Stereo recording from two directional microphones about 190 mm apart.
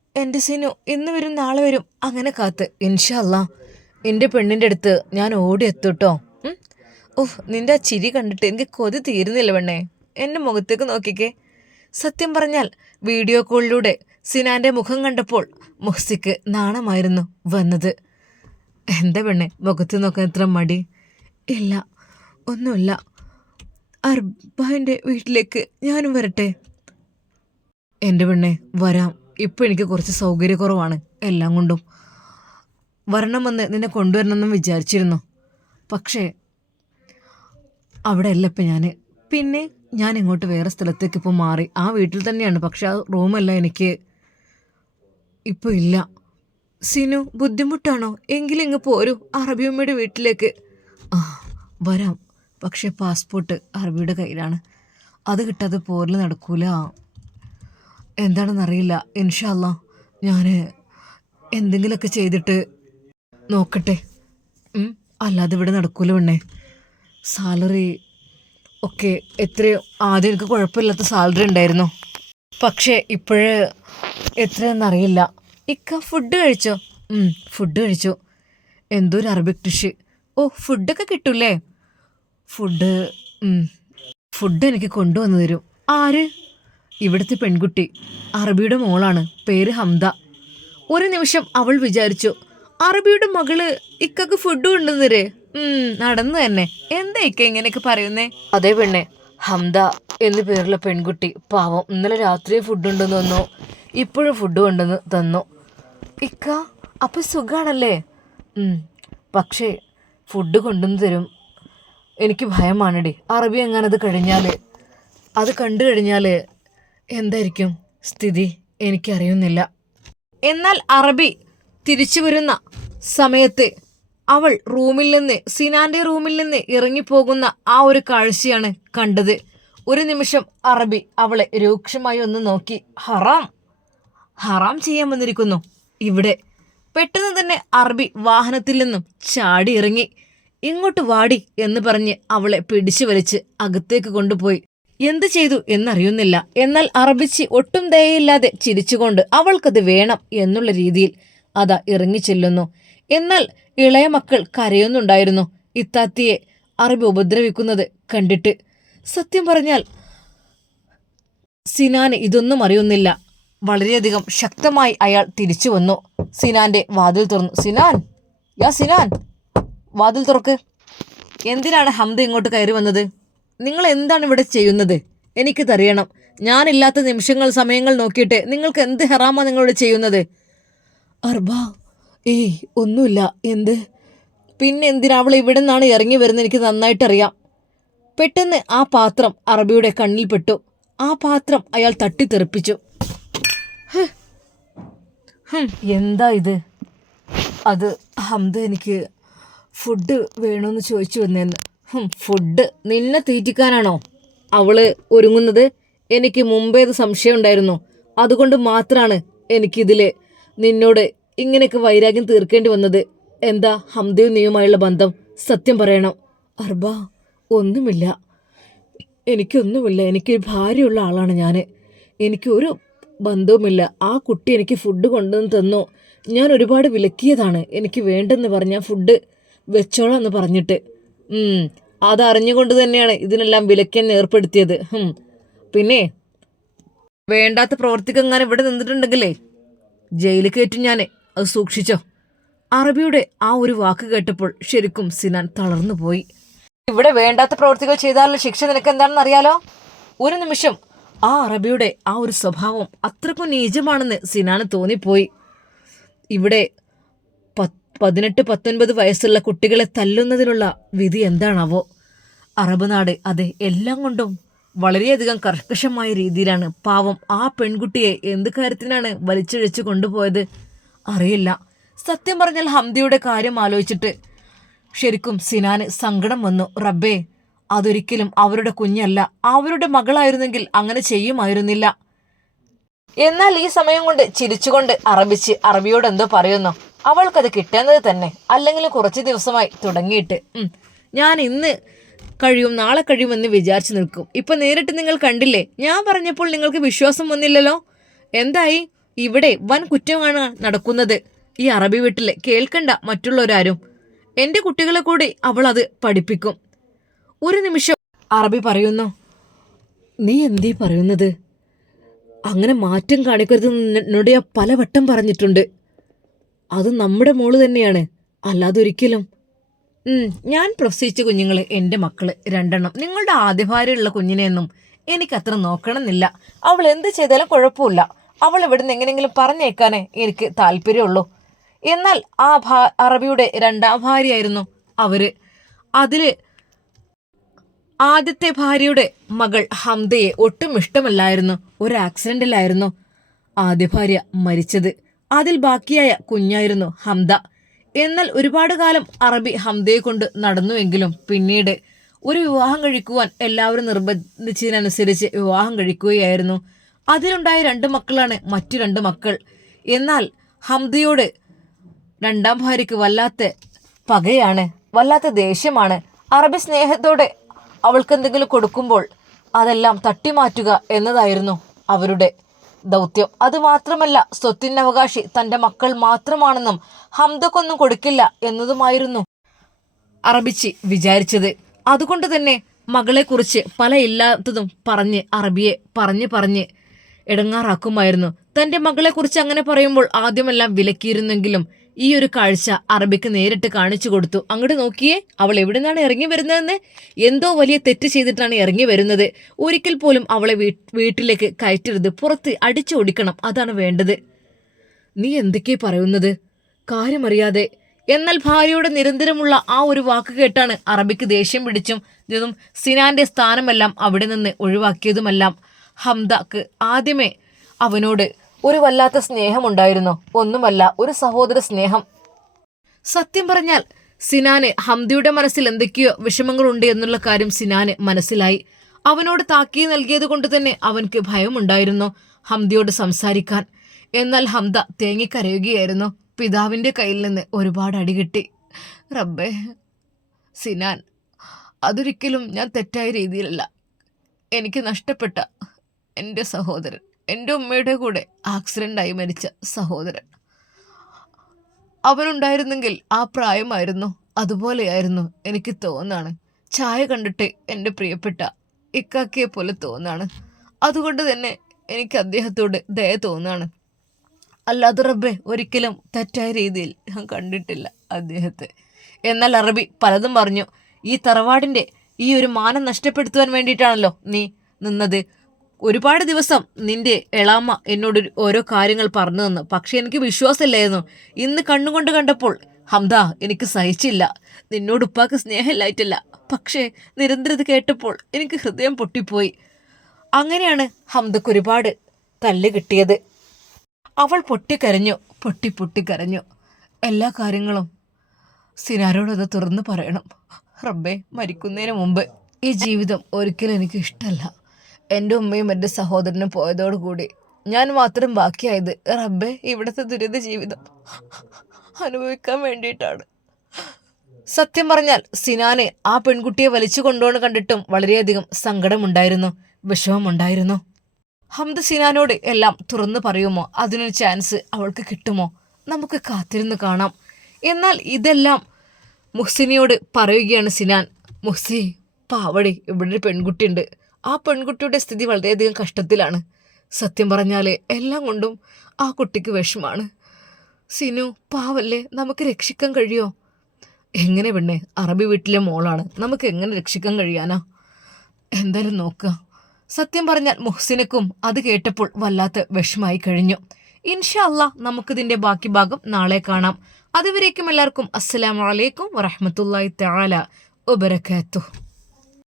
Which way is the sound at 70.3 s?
Centre (ahead or behind).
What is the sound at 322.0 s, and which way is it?
Speech, 20° left (ahead or behind).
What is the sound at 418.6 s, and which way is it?
Speech, 15° left (ahead or behind).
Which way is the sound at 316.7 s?
45° left (ahead or behind).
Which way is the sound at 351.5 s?
15° left (ahead or behind).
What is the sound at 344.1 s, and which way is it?
Speech, 15° left (ahead or behind).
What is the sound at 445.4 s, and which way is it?
Hiccup, 5° right (ahead or behind).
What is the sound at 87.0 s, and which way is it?
Speech, 5° left (ahead or behind).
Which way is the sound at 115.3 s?
10° right (ahead or behind).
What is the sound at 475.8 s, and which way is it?
Speech, centre (ahead or behind).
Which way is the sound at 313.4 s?
75° left (ahead or behind).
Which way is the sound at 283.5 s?
20° left (ahead or behind).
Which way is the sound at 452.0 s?
Centre (ahead or behind).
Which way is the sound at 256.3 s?
5° left (ahead or behind).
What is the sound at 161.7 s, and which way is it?
Speech, 10° right (ahead or behind).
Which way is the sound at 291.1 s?
15° left (ahead or behind).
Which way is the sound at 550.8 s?
15° right (ahead or behind).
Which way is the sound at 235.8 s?
40° left (ahead or behind).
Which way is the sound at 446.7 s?
5° right (ahead or behind).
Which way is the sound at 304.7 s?
Centre (ahead or behind).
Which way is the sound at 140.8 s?
5° right (ahead or behind).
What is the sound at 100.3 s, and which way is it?
A woman's voice, 15° left (ahead or behind).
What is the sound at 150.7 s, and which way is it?
Speech, 45° left (ahead or behind).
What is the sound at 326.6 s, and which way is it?
Speech, 30° left (ahead or behind).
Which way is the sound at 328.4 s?
15° left (ahead or behind).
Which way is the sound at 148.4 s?
45° left (ahead or behind).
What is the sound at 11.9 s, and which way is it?
Speech, centre (ahead or behind).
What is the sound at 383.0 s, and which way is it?
Speech, 35° left (ahead or behind).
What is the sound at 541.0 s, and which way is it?
Speech, 10° right (ahead or behind).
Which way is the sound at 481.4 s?
10° left (ahead or behind).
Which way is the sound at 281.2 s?
10° left (ahead or behind).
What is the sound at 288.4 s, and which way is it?
A woman's voice, 20° left (ahead or behind).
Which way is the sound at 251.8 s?
5° left (ahead or behind).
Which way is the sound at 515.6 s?
10° right (ahead or behind).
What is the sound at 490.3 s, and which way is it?
Speech, 5° left (ahead or behind).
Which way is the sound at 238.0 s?
10° left (ahead or behind).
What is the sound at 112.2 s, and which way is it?
Speech, 20° left (ahead or behind).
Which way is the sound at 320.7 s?
40° left (ahead or behind).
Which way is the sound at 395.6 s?
5° left (ahead or behind).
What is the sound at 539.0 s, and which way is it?
Speech, 5° right (ahead or behind).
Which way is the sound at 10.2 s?
5° left (ahead or behind).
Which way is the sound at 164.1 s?
Centre (ahead or behind).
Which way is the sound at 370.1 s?
20° left (ahead or behind).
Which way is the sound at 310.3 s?
65° left (ahead or behind).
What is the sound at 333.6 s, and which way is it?
Speech, 15° left (ahead or behind).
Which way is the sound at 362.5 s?
15° left (ahead or behind).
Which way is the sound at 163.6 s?
5° left (ahead or behind).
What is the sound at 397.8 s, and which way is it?
Speech, 40° left (ahead or behind).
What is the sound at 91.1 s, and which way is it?
Speech, 5° left (ahead or behind).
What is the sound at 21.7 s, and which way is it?
Speech, 5° right (ahead or behind).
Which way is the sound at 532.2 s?
10° right (ahead or behind).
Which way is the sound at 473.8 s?
5° left (ahead or behind).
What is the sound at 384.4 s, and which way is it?
Speech, centre (ahead or behind).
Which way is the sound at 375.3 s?
20° left (ahead or behind).